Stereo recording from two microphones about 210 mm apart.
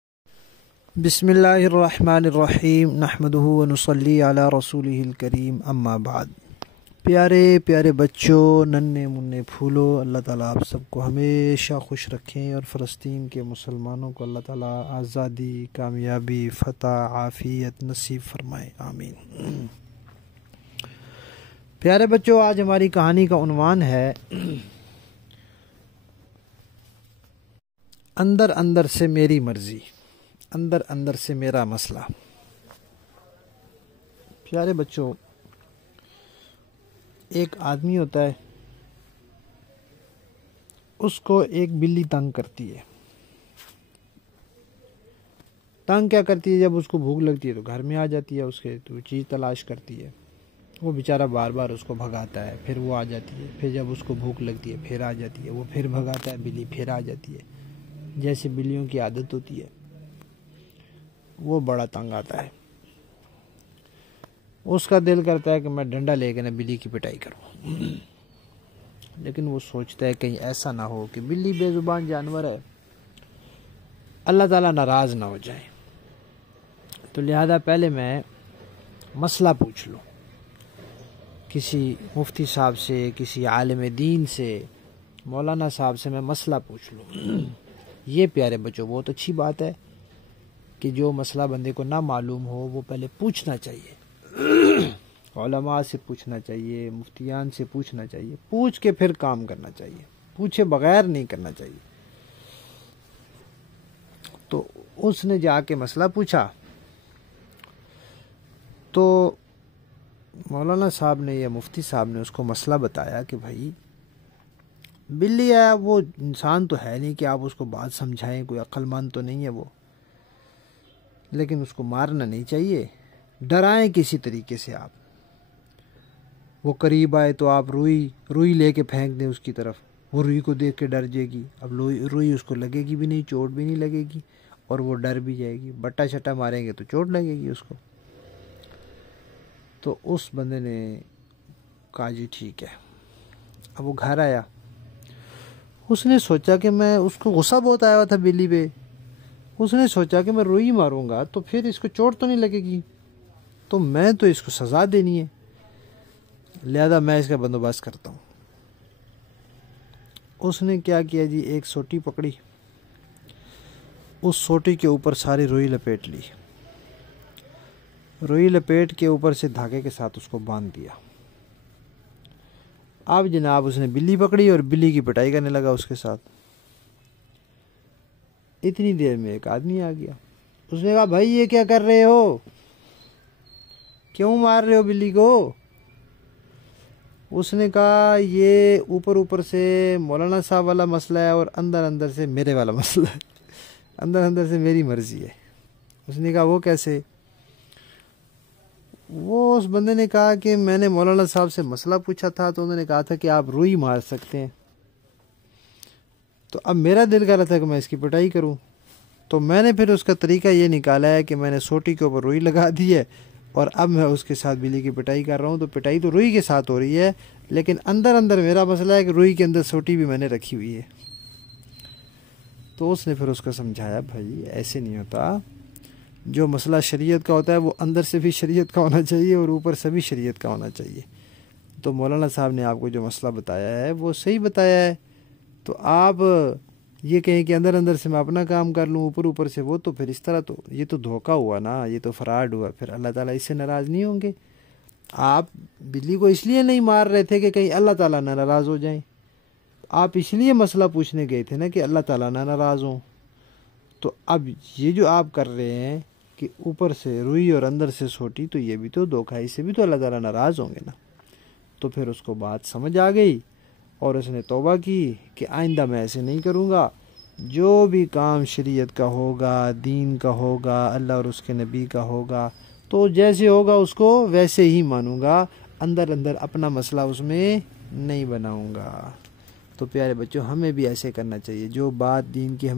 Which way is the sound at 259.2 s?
40° left (ahead or behind).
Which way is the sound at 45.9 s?
45° left (ahead or behind).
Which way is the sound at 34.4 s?
40° left (ahead or behind).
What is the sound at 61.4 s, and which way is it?
Speech, 35° left (ahead or behind).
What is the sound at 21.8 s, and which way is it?
Mantra, 50° left (ahead or behind).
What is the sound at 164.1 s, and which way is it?
Speech, 60° left (ahead or behind).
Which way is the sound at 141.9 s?
55° left (ahead or behind).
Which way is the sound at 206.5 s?
50° left (ahead or behind).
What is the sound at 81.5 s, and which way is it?
Speech, 40° left (ahead or behind).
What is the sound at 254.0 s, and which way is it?
Speech, 50° left (ahead or behind).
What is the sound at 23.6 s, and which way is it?
Speech, 50° left (ahead or behind).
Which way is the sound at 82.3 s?
55° left (ahead or behind).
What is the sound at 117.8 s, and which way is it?
Speech, 50° left (ahead or behind).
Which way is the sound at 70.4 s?
25° left (ahead or behind).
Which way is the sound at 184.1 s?
55° left (ahead or behind).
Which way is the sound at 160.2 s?
55° left (ahead or behind).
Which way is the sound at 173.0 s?
45° left (ahead or behind).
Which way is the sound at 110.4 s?
50° left (ahead or behind).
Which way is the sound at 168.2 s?
60° left (ahead or behind).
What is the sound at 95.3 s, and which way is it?
Speech, 35° left (ahead or behind).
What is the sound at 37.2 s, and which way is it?
Speech, 55° left (ahead or behind).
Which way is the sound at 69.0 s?
45° left (ahead or behind).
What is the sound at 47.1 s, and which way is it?
Speech, 45° left (ahead or behind).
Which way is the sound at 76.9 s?
45° left (ahead or behind).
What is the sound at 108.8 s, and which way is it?
Speech, 50° left (ahead or behind).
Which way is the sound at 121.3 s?
50° left (ahead or behind).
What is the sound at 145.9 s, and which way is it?
Speech, 50° left (ahead or behind).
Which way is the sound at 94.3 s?
50° left (ahead or behind).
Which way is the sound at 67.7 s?
30° left (ahead or behind).